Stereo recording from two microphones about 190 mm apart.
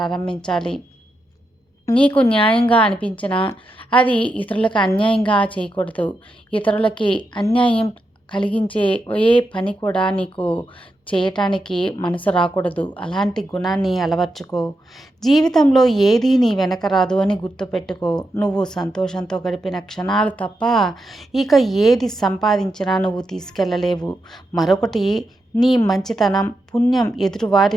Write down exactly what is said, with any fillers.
ప్రారంభించాలి. నీకు న్యాయంగా అనిపించినా అది ఇతరులకు అన్యాయంగా చేయకూడదు. ఇతరులకి అన్యాయం కలిగించే ఏ పని కూడా నీకు చేయటానికి మనసు రాకూడదు. అలాంటి గుణాన్ని అలవర్చుకో. జీవితంలో ఏదీ నీ వెనక రాదు అని గుర్తుపెట్టుకో. నువ్వు సంతోషంతో గడిపిన క్షణాలు తప్ప ఇక ఏది సంపాదించినా నువ్వు తీసుకెళ్ళలేవు. మరొకటి, నీ మంచితనం, పుణ్యం ఎదురువారి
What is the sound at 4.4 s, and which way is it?
A woman's voice, 5° left (ahead or behind).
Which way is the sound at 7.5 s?
5° left (ahead or behind).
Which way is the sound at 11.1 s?
25° left (ahead or behind).